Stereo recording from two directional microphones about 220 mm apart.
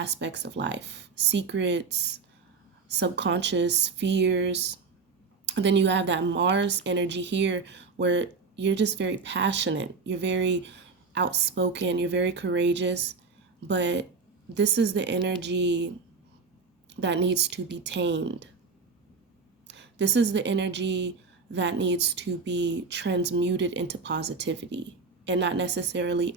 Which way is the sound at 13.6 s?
55° right (ahead or behind).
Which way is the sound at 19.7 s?
55° right (ahead or behind).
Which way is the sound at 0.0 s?
55° right (ahead or behind).